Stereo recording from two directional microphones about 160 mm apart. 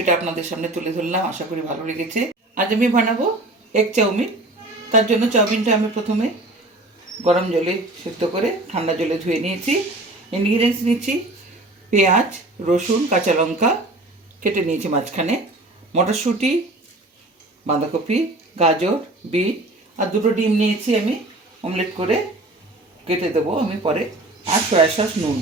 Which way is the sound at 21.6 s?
40° right (ahead or behind).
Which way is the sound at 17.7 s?
45° right (ahead or behind).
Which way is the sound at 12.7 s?
50° right (ahead or behind).